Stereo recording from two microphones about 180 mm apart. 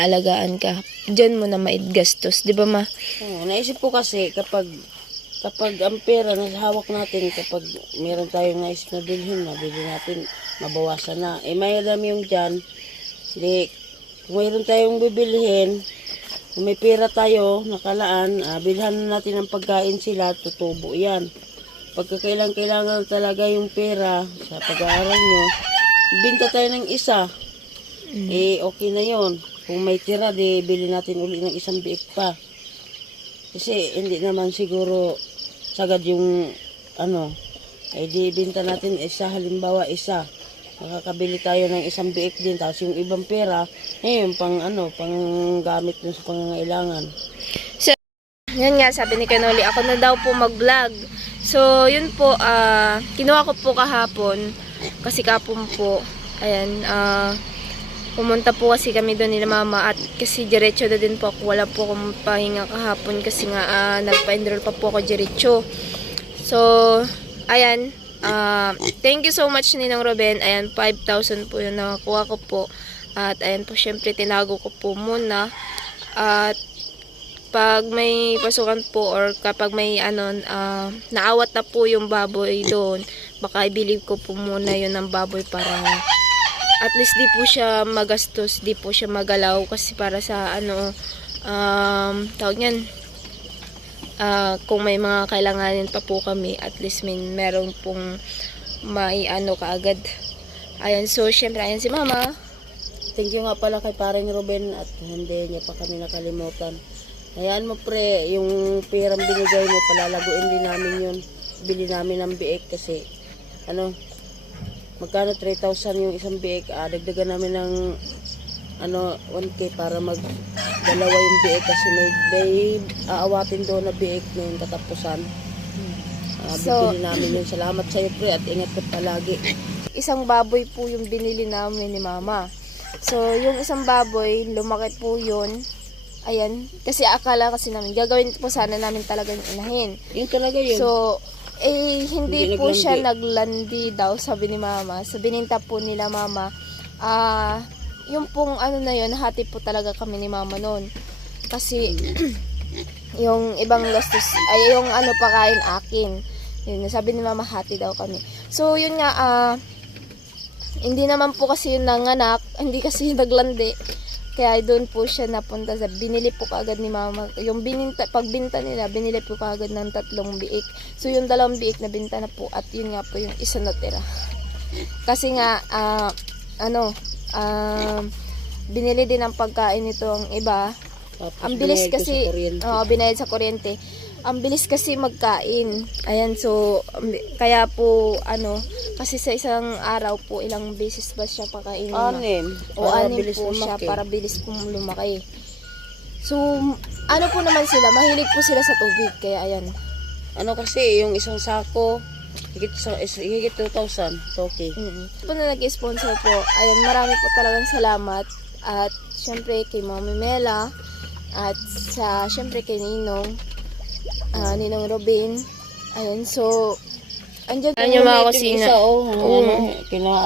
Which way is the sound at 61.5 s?
Centre (ahead or behind).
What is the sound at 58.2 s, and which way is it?
Speech, centre (ahead or behind).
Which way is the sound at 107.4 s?
15° right (ahead or behind).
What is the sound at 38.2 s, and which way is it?
Speech, 40° right (ahead or behind).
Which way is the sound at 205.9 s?
80° left.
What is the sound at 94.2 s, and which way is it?
Speech, 10° left (ahead or behind).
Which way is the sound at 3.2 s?
40° right (ahead or behind).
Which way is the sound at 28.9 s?
40° right (ahead or behind).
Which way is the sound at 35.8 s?
40° right (ahead or behind).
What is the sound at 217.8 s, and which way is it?
Speech, 5° left (ahead or behind).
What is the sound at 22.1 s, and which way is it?
Speech, 40° right (ahead or behind).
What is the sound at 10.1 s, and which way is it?
Speech, 40° right (ahead or behind).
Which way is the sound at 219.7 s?
40° right (ahead or behind).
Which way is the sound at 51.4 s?
10° left (ahead or behind).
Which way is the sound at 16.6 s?
40° right (ahead or behind).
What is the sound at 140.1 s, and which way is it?
Speech, 30° right (ahead or behind).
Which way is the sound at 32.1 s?
40° right (ahead or behind).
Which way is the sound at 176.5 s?
20° left (ahead or behind).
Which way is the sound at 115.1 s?
15° right (ahead or behind).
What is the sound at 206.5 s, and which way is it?
A woman's voice, 20° left (ahead or behind).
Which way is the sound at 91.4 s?
10° left (ahead or behind).